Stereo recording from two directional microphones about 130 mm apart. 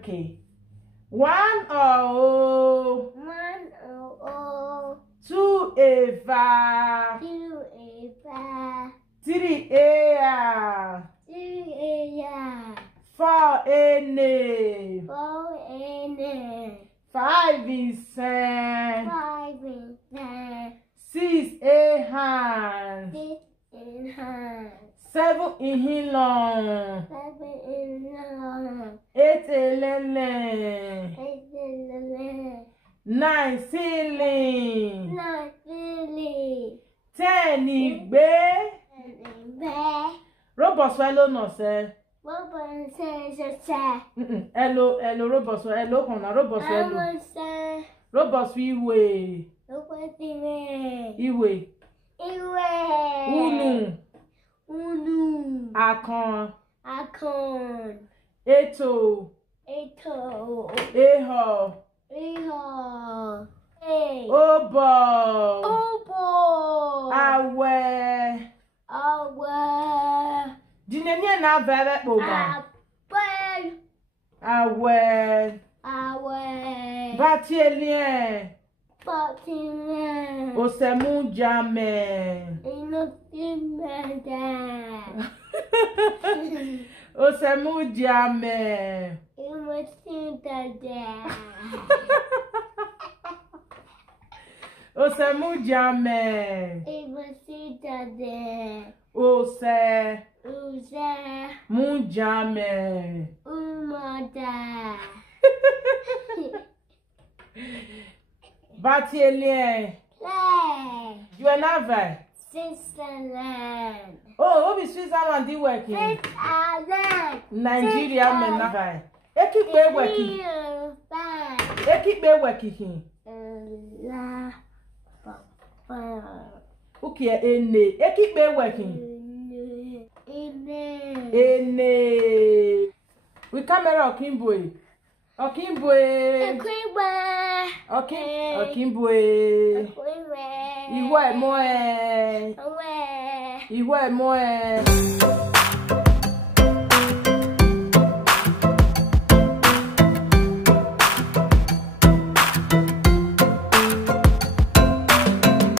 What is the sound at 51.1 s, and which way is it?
Speech, 15° right (ahead or behind).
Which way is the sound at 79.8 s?
Centre (ahead or behind).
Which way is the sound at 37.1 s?
15° right (ahead or behind).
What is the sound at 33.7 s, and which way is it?
Speech, 15° right (ahead or behind).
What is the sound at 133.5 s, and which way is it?
Speech, 25° right (ahead or behind).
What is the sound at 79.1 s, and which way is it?
A child's voice, 15° left (ahead or behind).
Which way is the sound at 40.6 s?
20° right (ahead or behind).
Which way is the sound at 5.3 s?
15° right (ahead or behind).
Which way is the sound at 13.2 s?
20° right (ahead or behind).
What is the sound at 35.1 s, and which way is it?
Child singing, 5° left (ahead or behind).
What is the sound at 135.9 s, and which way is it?
Speech, 25° right (ahead or behind).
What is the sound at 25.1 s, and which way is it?
Speech, 15° right (ahead or behind).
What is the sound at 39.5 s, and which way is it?
A child's voice, centre (ahead or behind).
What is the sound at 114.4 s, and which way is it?
Speech, 25° right (ahead or behind).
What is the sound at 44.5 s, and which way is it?
Speech, 15° right (ahead or behind).